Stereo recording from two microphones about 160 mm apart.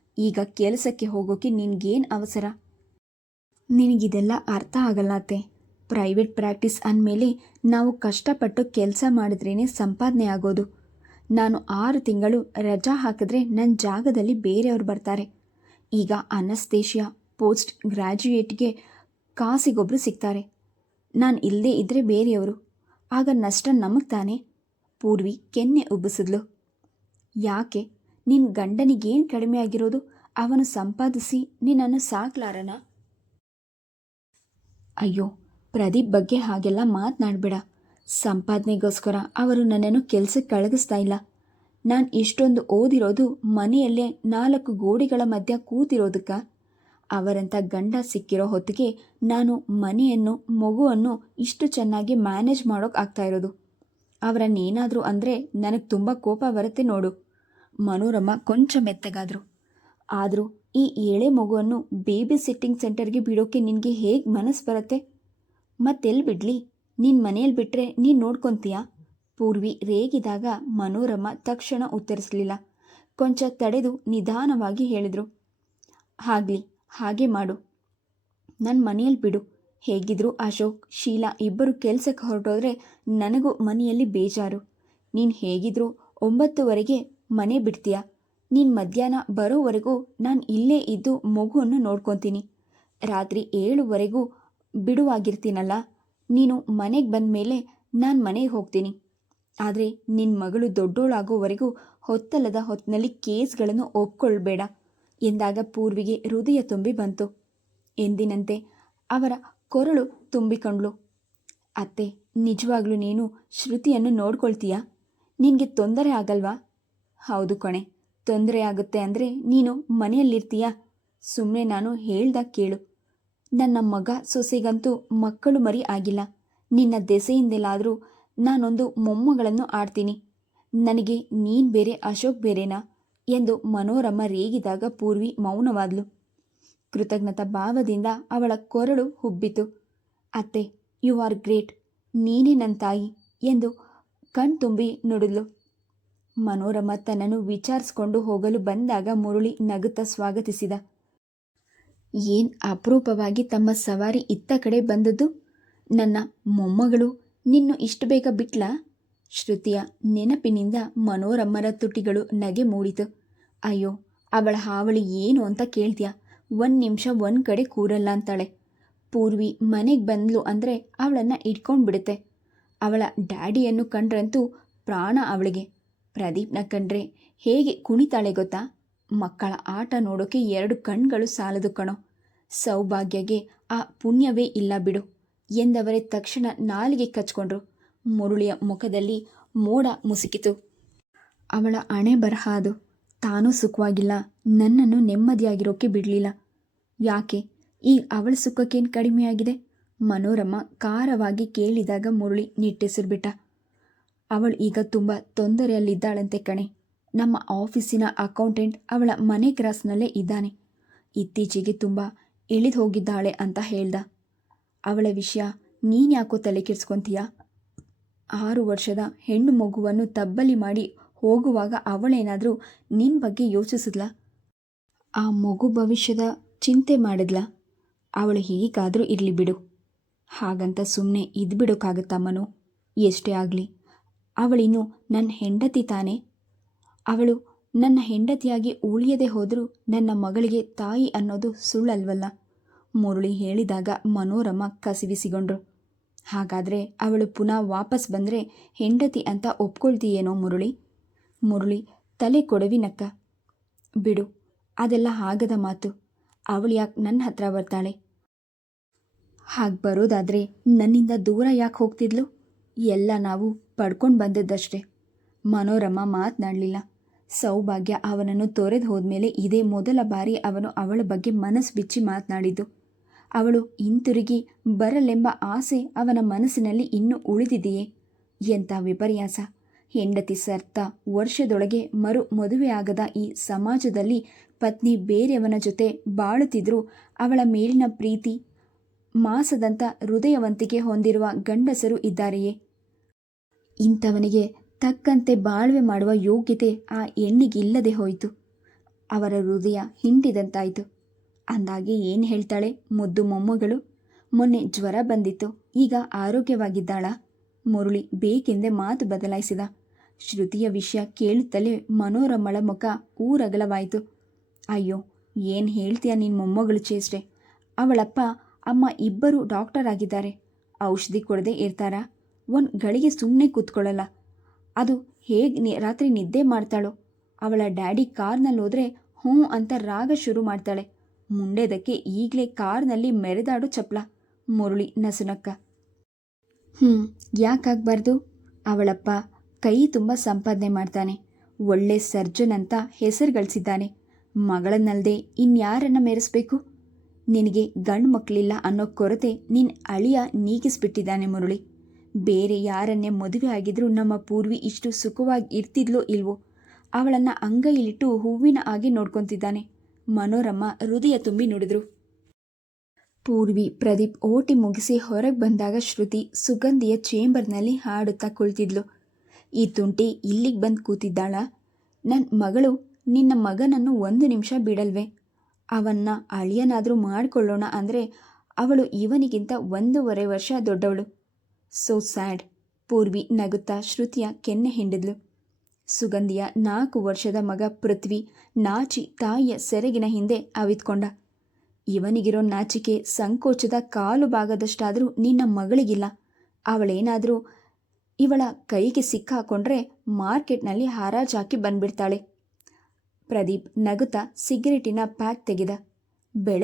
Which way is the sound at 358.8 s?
5° right (ahead or behind).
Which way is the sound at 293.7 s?
15° right (ahead or behind).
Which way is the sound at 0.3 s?
5° right (ahead or behind).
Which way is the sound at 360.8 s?
40° right (ahead or behind).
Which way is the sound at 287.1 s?
5° right (ahead or behind).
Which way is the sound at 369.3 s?
Centre (ahead or behind).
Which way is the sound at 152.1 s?
Centre (ahead or behind).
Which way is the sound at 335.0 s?
10° right (ahead or behind).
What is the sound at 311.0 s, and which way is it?
A woman's voice, 5° right (ahead or behind).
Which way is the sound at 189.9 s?
30° right (ahead or behind).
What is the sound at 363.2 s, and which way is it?
Speech, 5° right (ahead or behind).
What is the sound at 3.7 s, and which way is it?
A woman's voice, centre (ahead or behind).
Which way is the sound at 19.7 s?
10° right (ahead or behind).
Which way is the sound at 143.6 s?
15° right (ahead or behind).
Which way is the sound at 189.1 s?
15° right (ahead or behind).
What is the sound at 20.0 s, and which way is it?
Speech, centre (ahead or behind).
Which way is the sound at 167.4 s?
Centre (ahead or behind).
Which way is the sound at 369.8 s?
Centre (ahead or behind).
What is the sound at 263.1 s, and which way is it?
A woman's voice, 5° right (ahead or behind).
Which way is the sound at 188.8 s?
35° right (ahead or behind).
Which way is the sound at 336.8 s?
10° right (ahead or behind).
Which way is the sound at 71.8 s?
5° right (ahead or behind).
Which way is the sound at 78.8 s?
5° right (ahead or behind).